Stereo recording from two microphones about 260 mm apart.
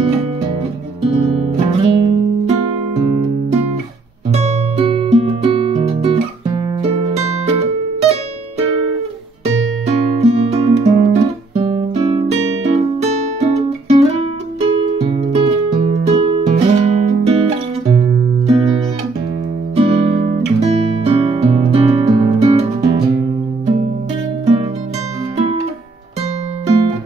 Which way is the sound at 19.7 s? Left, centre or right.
Right.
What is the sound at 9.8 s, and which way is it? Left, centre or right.
Music, right.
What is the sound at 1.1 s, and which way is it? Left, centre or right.
Music, right.